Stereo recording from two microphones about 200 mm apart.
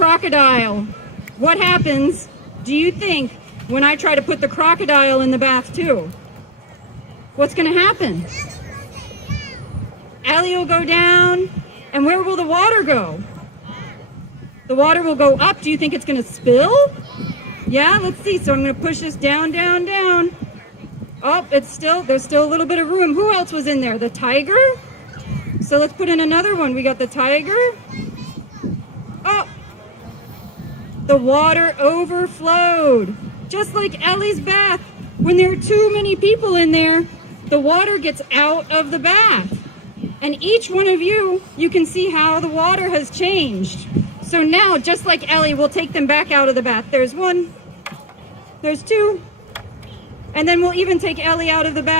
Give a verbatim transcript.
Crocodile. What happens, do you think, when I try to put the crocodile in the bath too? What's going to happen? Allie will go down, and where will the water go? The water will go up. Do you think it's going to spill? Yeah, let's see. So I'm going to push this down, down, down. Oh, it's still, there's still a little bit of room. Who else was in there? The tiger? So let's put in another one. We got the tiger. Oh, the water overflowed. Just like Ellie's bath. When there are too many people in there, the water gets out of the bath. And each one of you, you can see how the water has changed. So now, just like Ellie, we'll take them back out of the bath. There's one, there's two, and then we'll even take Ellie out of the bath.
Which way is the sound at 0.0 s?
35° left (ahead or behind).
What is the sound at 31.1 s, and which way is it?
A woman's voice, 35° left (ahead or behind).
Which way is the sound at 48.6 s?
35° left (ahead or behind).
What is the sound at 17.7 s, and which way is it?
A woman's voice, 35° left (ahead or behind).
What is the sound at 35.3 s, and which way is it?
A woman's voice, 35° left (ahead or behind).